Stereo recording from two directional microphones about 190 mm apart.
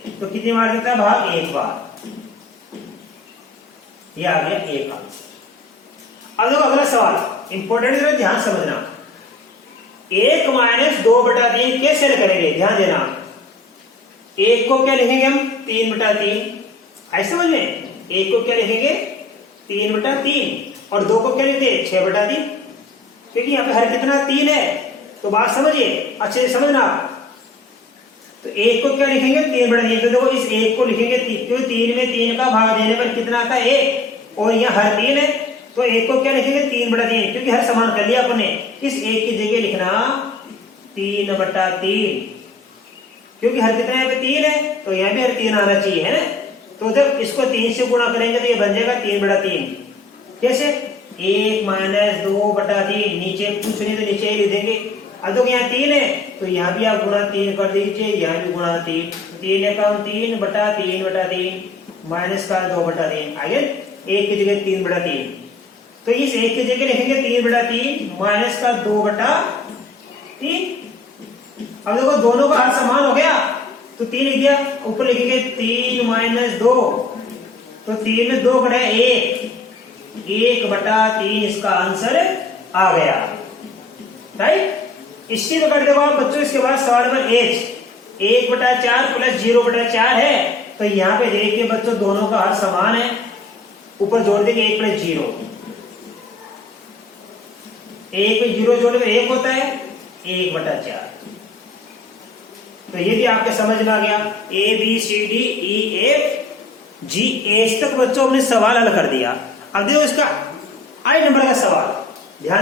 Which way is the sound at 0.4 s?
Centre (ahead or behind).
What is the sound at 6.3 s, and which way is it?
Speech, 15° left (ahead or behind).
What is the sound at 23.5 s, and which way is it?
A man's voice, 15° left (ahead or behind).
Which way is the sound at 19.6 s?
20° left (ahead or behind).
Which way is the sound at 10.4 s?
15° left (ahead or behind).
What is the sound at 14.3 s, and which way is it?
Speech, 15° left (ahead or behind).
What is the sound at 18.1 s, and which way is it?
Speech, 15° left (ahead or behind).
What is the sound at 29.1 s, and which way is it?
A man's voice, centre (ahead or behind).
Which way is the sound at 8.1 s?
Centre (ahead or behind).